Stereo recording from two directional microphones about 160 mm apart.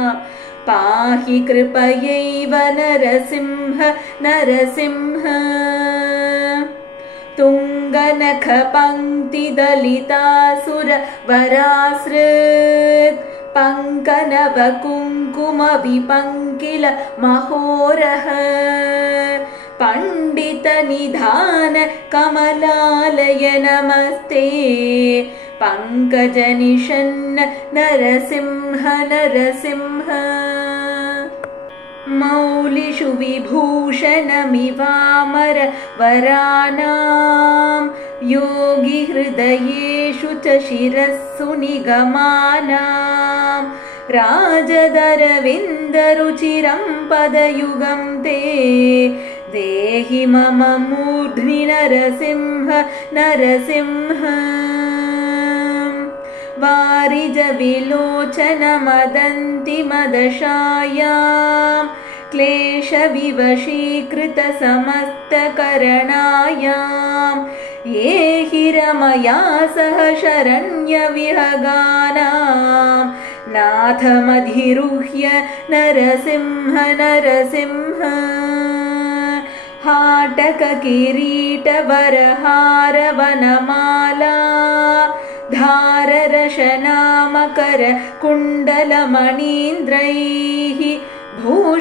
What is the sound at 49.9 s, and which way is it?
Music, 25° left (ahead or behind).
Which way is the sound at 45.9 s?
25° left (ahead or behind).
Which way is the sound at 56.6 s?
25° left (ahead or behind).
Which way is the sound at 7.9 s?
25° left (ahead or behind).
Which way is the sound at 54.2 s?
20° left (ahead or behind).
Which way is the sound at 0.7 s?
25° left (ahead or behind).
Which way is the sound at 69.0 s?
25° left (ahead or behind).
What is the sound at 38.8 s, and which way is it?
Music, 25° left (ahead or behind).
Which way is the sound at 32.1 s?
25° left (ahead or behind).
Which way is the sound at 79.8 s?
25° left (ahead or behind).